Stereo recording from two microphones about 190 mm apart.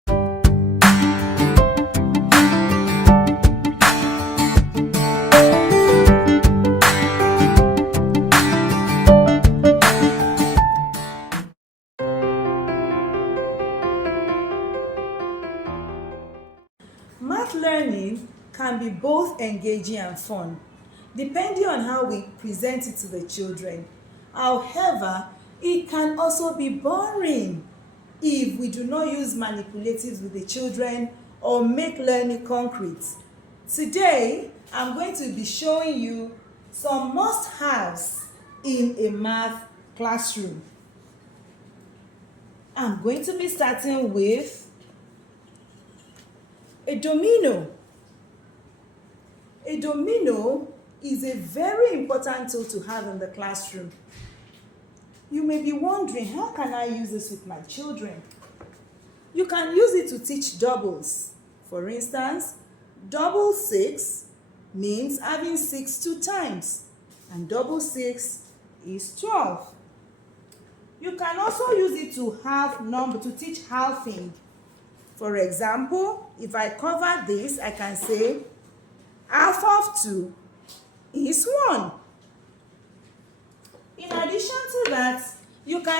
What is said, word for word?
Math learning can be both engaging and fun, depending on how we present it to the children. However, it can also be boring if we do not use manipulatives with the children or make learning concrete. Today, I'm going to be showing you some must-haves in a math classroom. I'm going to be starting with a domino. A domino is a very important tool to have in the classroom. You may be wondering, how can I use this with my children? You can use it to teach doubles. For instance, double six means having six two times, and double six is twelve. You can also use it to have number to teach halving. For example, if I cover this, I can say half of two is one. In addition to that, you can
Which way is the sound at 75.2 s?
15° left (ahead or behind).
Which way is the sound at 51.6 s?
15° left (ahead or behind).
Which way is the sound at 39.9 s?
20° left (ahead or behind).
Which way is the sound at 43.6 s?
30° left (ahead or behind).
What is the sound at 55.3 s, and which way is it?
A woman's voice, 15° left (ahead or behind).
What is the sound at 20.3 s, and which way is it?
Speech, 20° left (ahead or behind).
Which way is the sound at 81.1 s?
15° left (ahead or behind).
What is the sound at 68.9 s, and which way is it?
A woman's voice, 10° left (ahead or behind).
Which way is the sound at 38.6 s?
25° left (ahead or behind).